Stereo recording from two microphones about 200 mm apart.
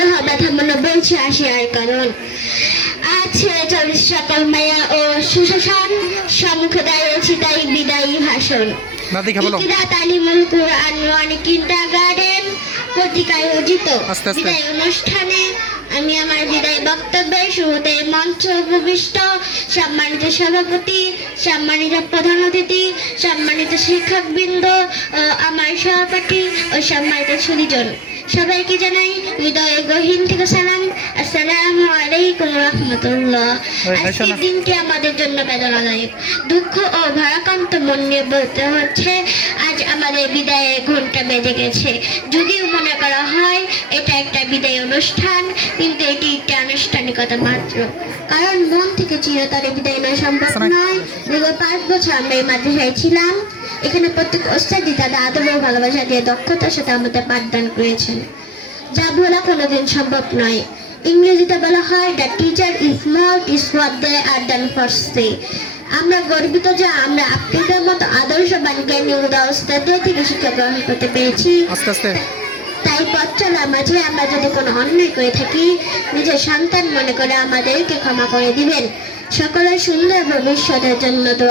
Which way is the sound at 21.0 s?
60° left (ahead or behind).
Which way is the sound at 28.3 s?
60° left (ahead or behind).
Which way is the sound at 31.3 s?
60° left (ahead or behind).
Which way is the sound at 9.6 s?
60° left (ahead or behind).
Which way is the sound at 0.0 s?
55° left (ahead or behind).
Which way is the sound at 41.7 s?
25° left (ahead or behind).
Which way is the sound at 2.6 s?
60° left (ahead or behind).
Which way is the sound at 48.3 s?
55° left (ahead or behind).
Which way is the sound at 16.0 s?
60° left (ahead or behind).